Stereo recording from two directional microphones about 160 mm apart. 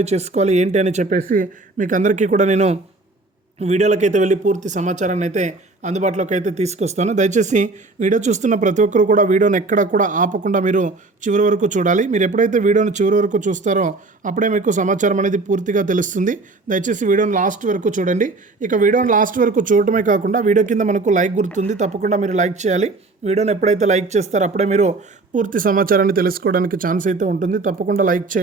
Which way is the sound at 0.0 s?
45° right (ahead or behind).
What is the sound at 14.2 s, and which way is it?
Speech, 55° right (ahead or behind).